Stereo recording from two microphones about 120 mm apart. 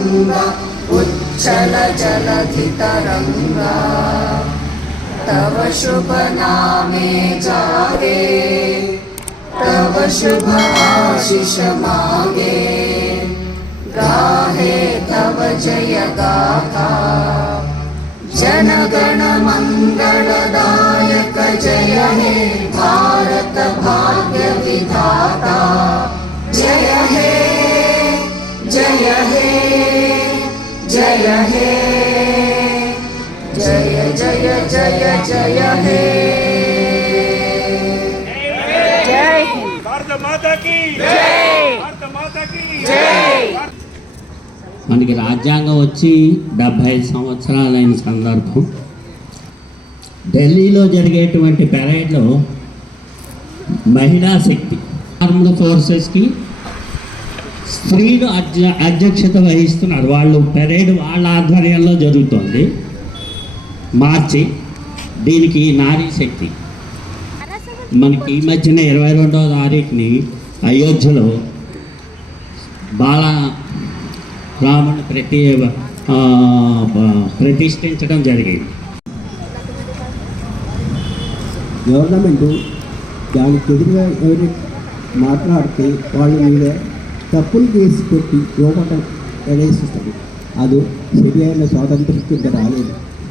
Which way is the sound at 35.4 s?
30° right (ahead or behind).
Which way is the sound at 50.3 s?
40° left (ahead or behind).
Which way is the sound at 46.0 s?
40° left (ahead or behind).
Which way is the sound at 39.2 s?
15° right (ahead or behind).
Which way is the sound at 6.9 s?
35° left (ahead or behind).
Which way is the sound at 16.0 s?
35° right (ahead or behind).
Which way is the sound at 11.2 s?
35° left (ahead or behind).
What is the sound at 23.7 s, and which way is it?
Music, 40° left (ahead or behind).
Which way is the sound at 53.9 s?
40° left (ahead or behind).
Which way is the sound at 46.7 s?
40° left (ahead or behind).